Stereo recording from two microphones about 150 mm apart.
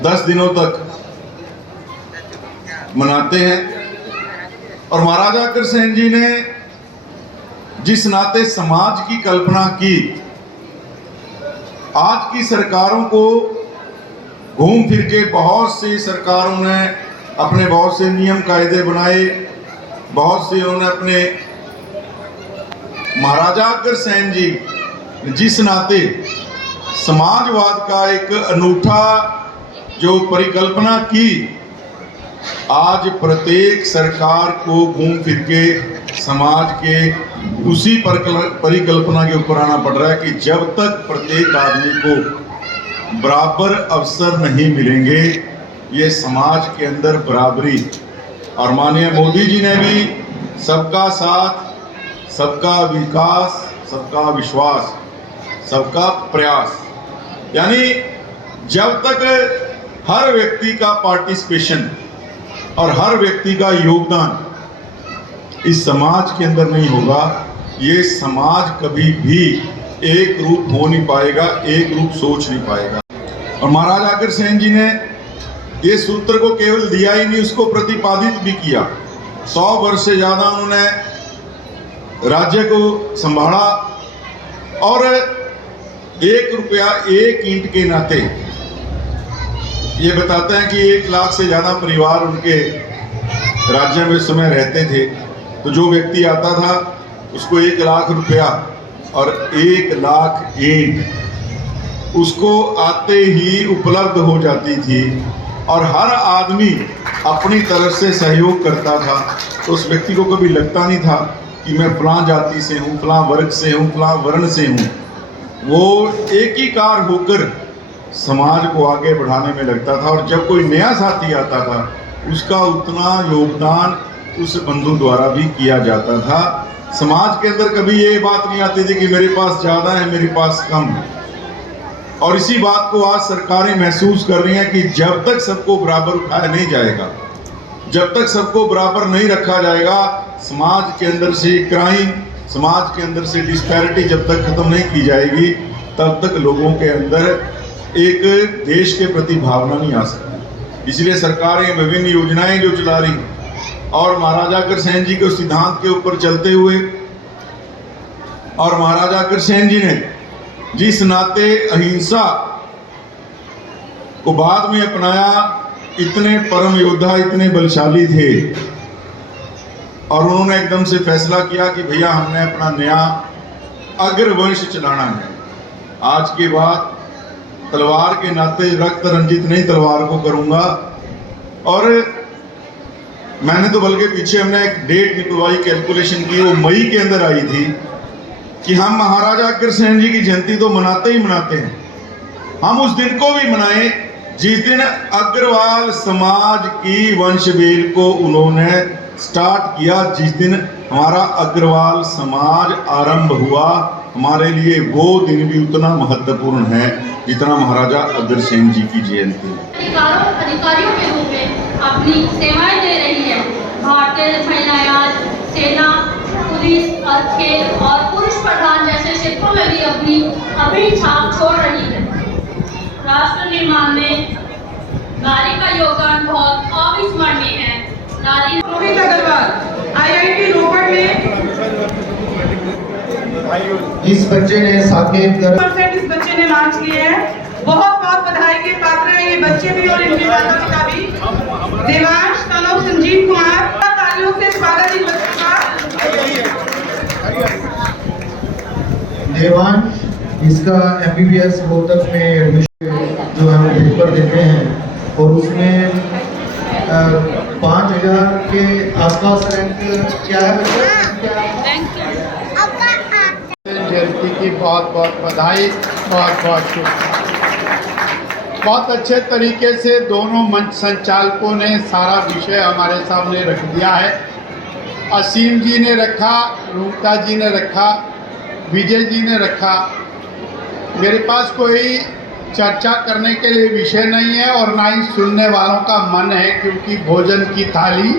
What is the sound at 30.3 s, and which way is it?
A man's voice, 60° left (ahead or behind).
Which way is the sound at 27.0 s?
20° left (ahead or behind).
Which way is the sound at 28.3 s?
65° left (ahead or behind).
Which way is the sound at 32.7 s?
60° left (ahead or behind).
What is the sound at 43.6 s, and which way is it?
Speech, 20° left (ahead or behind).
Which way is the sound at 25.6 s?
65° left (ahead or behind).